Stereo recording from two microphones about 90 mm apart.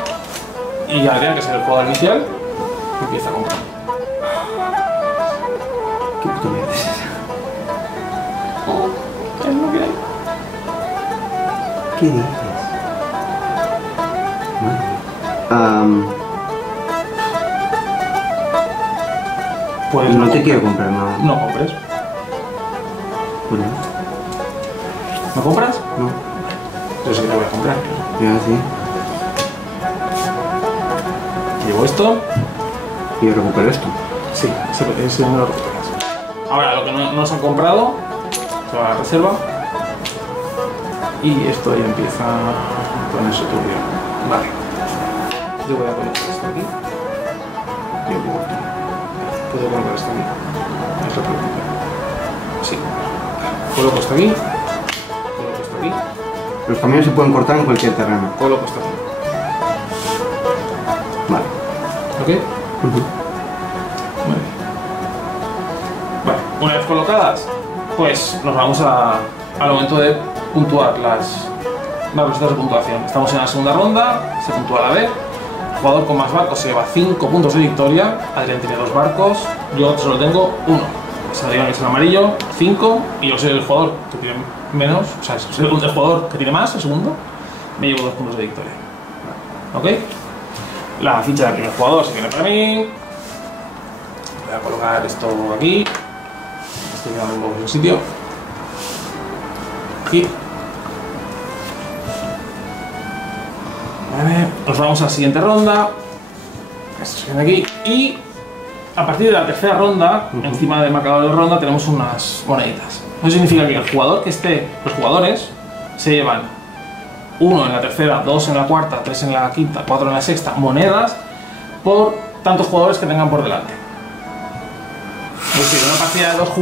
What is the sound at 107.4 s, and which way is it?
Speech, 35° right (ahead or behind).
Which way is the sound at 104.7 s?
25° right (ahead or behind).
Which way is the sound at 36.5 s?
30° right (ahead or behind).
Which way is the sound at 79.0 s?
30° right (ahead or behind).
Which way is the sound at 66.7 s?
35° right (ahead or behind).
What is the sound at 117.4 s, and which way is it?
A man's voice, 25° right (ahead or behind).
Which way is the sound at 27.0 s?
25° right (ahead or behind).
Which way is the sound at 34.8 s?
25° right (ahead or behind).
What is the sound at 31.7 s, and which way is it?
A man's voice, 25° right (ahead or behind).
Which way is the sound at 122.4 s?
25° right (ahead or behind).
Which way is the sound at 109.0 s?
30° right (ahead or behind).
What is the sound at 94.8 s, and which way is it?
Speech, 25° right (ahead or behind).